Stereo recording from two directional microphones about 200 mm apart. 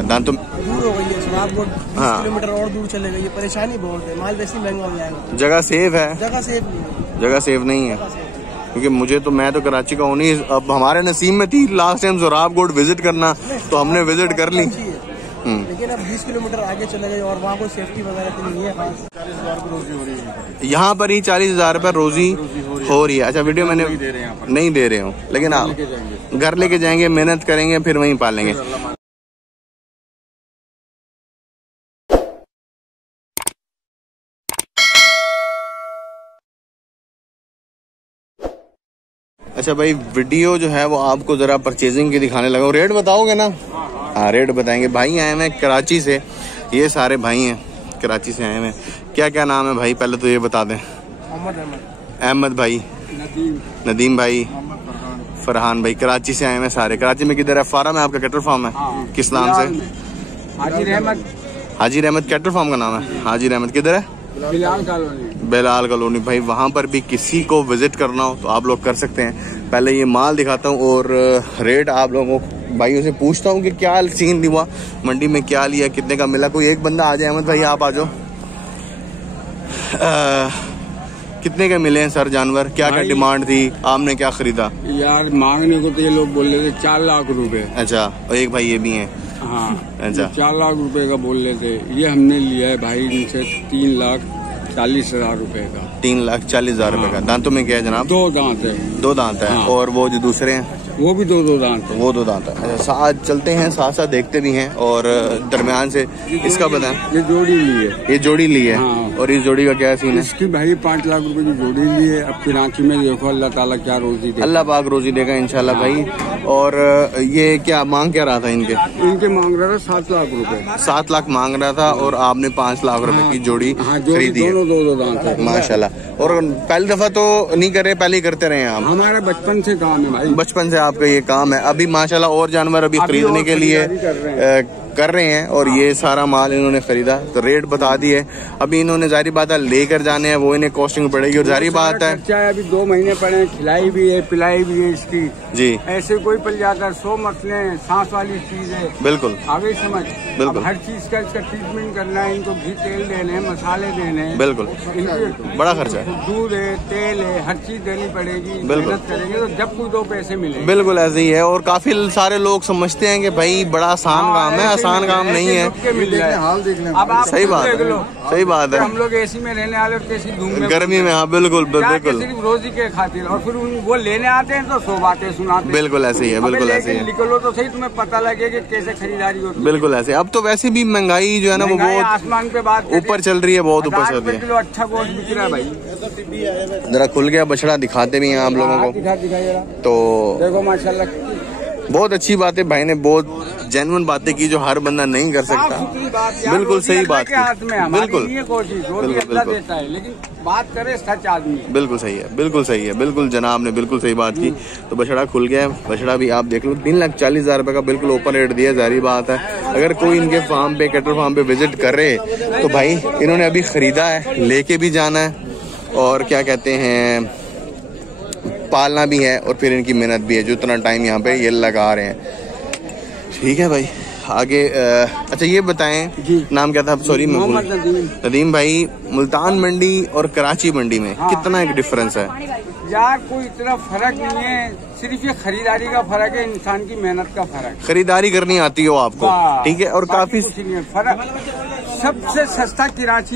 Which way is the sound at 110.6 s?
50° right (ahead or behind).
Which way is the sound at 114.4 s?
10° right (ahead or behind).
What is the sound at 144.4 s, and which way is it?
A man's voice, 10° left (ahead or behind).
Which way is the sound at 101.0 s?
50° left (ahead or behind).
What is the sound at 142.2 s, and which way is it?
Speech, 50° right (ahead or behind).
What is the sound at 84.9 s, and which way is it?
Speech, 40° left (ahead or behind).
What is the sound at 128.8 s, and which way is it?
A man's voice, 55° right (ahead or behind).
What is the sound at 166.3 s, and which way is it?
Speech, 20° left (ahead or behind).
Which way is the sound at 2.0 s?
10° left (ahead or behind).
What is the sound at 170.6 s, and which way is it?
Speech, centre (ahead or behind).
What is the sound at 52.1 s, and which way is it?
A man's voice, 5° right (ahead or behind).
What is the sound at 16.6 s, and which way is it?
Speech, 15° left (ahead or behind).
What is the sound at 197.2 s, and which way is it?
Speech, 10° left (ahead or behind).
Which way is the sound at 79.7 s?
5° left (ahead or behind).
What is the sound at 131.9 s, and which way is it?
Speech, 5° left (ahead or behind).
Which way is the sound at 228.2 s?
Centre (ahead or behind).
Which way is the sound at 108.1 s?
5° right (ahead or behind).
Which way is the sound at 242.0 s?
10° left (ahead or behind).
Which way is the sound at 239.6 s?
5° left (ahead or behind).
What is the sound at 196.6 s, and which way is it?
Speech, 5° right (ahead or behind).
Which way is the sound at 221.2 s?
Centre (ahead or behind).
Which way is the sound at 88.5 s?
5° right (ahead or behind).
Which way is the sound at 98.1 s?
45° left (ahead or behind).